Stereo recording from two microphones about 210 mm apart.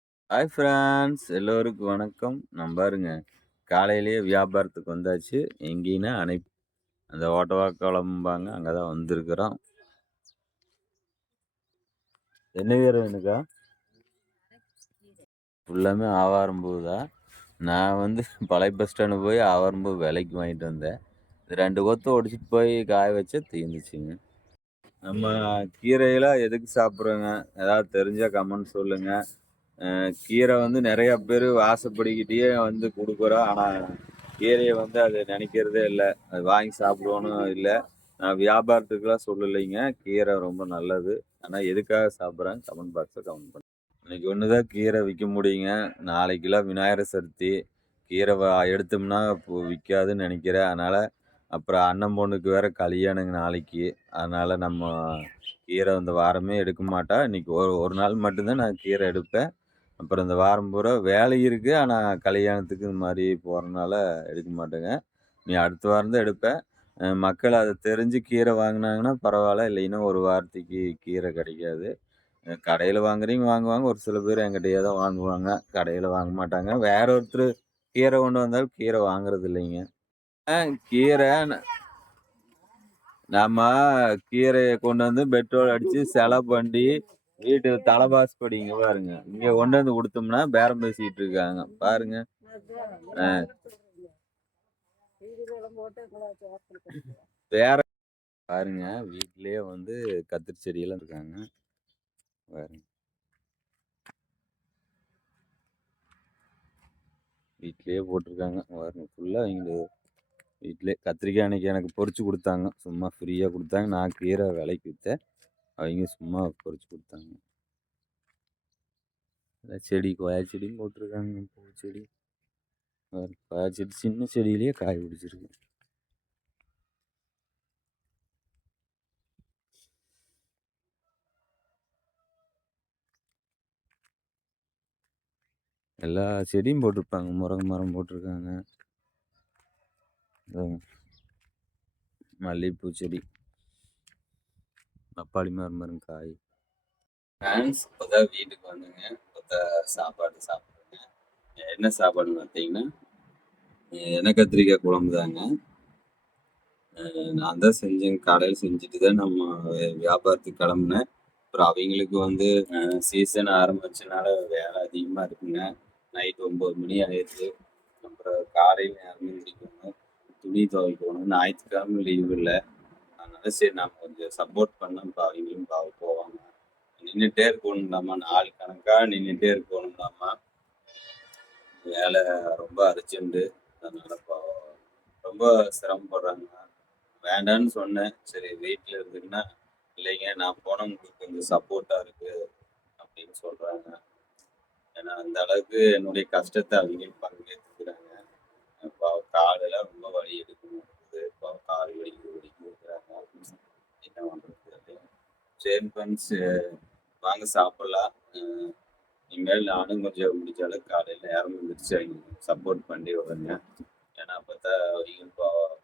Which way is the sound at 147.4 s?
5° right (ahead or behind).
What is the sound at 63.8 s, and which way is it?
Speech, centre (ahead or behind).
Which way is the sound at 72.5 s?
Centre (ahead or behind).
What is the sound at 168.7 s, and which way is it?
Speech, centre (ahead or behind).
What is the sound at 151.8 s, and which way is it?
Speech, 5° left (ahead or behind).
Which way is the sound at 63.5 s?
15° left (ahead or behind).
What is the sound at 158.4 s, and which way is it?
Speech, 30° right (ahead or behind).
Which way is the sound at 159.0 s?
Centre (ahead or behind).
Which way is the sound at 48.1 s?
Centre (ahead or behind).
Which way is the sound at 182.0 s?
Centre (ahead or behind).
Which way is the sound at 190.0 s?
Centre (ahead or behind).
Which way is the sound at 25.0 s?
Centre (ahead or behind).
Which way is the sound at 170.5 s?
Centre (ahead or behind).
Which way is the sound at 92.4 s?
25° left (ahead or behind).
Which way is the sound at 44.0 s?
5° left (ahead or behind).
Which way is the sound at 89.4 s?
10° right (ahead or behind).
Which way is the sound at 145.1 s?
5° right (ahead or behind).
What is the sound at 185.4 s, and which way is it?
Speech, centre (ahead or behind).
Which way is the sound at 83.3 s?
Centre (ahead or behind).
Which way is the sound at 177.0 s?
Centre (ahead or behind).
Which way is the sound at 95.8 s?
25° left (ahead or behind).